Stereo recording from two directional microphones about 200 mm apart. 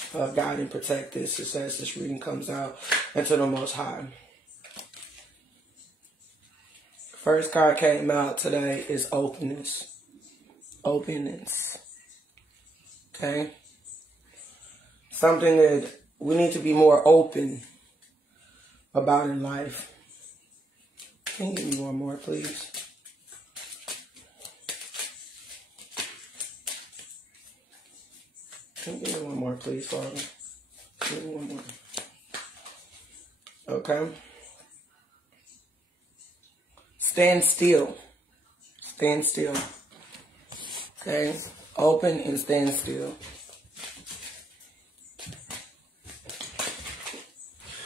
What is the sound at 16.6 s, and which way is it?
Speech, 10° left (ahead or behind).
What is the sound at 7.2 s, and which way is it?
Speech, 10° left (ahead or behind).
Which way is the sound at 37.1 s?
10° left (ahead or behind).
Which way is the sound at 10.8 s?
15° left (ahead or behind).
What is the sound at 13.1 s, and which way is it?
Speech, 15° left (ahead or behind).